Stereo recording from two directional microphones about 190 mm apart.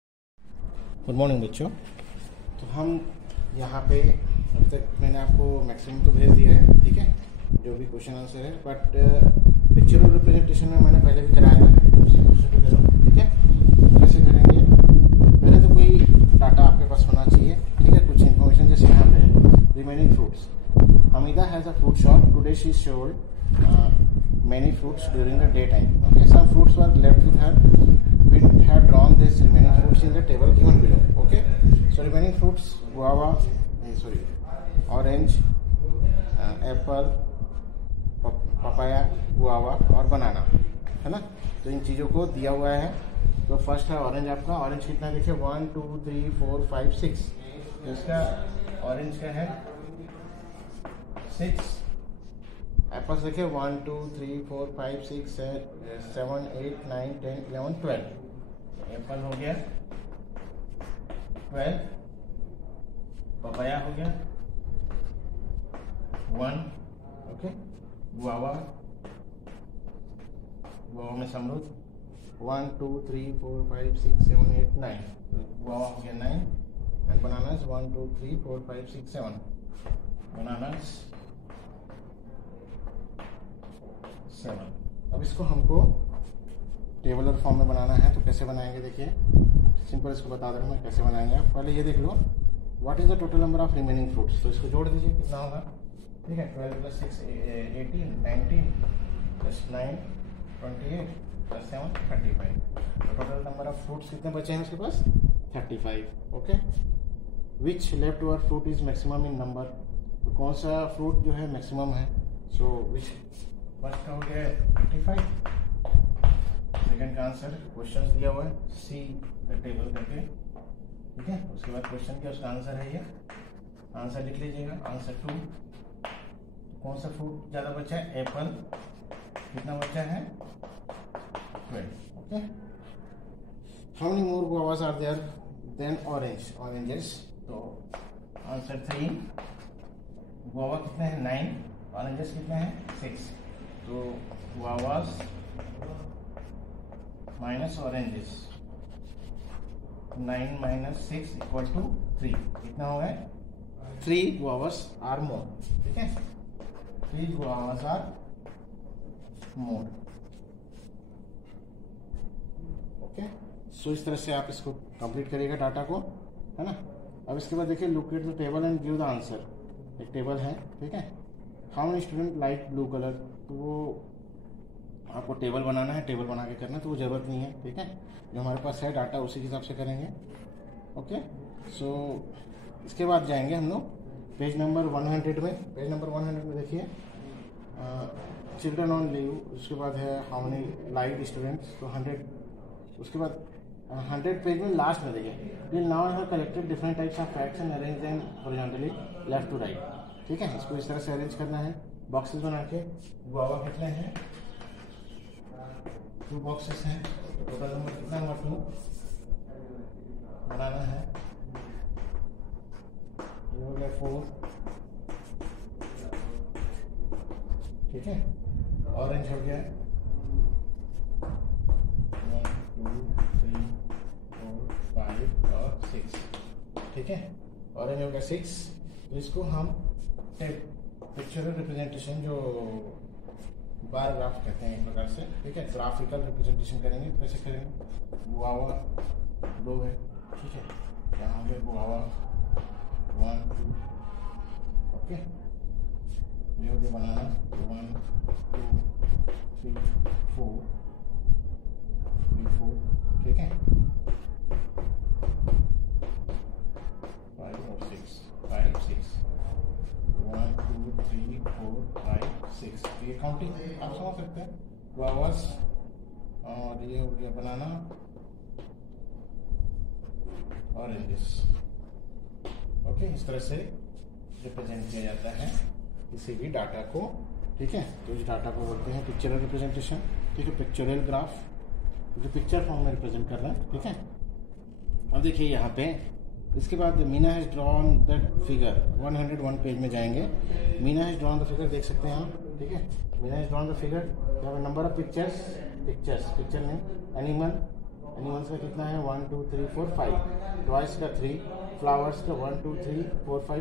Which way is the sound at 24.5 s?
20° left (ahead or behind).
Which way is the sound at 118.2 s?
15° left (ahead or behind).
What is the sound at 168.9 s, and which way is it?
A man's voice, 20° left (ahead or behind).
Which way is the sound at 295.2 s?
Centre (ahead or behind).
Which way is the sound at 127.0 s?
Centre (ahead or behind).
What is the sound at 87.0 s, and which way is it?
A man's voice, 15° left (ahead or behind).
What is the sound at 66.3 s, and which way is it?
A man's voice, centre (ahead or behind).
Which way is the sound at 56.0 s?
Centre (ahead or behind).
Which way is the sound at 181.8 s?
Centre (ahead or behind).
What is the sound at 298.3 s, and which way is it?
A man's voice, 20° left (ahead or behind).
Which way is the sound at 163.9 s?
35° left (ahead or behind).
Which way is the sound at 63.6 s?
Centre (ahead or behind).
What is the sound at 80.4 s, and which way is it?
A man's voice, centre (ahead or behind).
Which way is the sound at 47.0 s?
5° left (ahead or behind).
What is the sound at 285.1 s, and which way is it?
A man's voice, 35° left (ahead or behind).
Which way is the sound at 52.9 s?
Centre (ahead or behind).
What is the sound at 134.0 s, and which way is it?
A man's voice, 40° left (ahead or behind).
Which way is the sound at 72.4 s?
15° left (ahead or behind).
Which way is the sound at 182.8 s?
30° left (ahead or behind).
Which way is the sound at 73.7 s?
15° left (ahead or behind).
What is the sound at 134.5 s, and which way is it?
A man's voice, 30° left (ahead or behind).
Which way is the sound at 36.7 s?
Centre (ahead or behind).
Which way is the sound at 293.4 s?
15° left (ahead or behind).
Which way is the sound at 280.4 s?
35° left (ahead or behind).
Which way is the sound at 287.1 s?
35° left (ahead or behind).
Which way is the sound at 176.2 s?
30° left (ahead or behind).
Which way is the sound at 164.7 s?
25° left (ahead or behind).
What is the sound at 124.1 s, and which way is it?
A man's voice, centre (ahead or behind).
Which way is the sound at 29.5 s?
20° left (ahead or behind).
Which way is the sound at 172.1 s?
30° left (ahead or behind).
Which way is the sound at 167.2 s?
30° left (ahead or behind).